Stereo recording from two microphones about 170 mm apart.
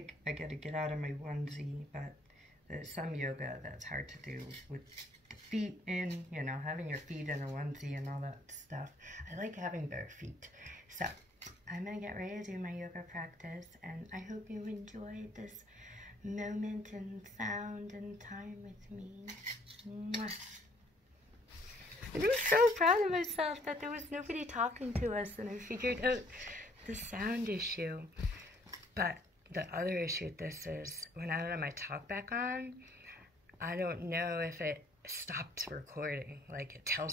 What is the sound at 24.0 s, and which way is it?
Speech, 45° right (ahead or behind).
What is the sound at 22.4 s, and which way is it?
Speech, 50° right (ahead or behind).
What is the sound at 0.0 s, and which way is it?
Speech, 40° right (ahead or behind).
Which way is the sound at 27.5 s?
65° right (ahead or behind).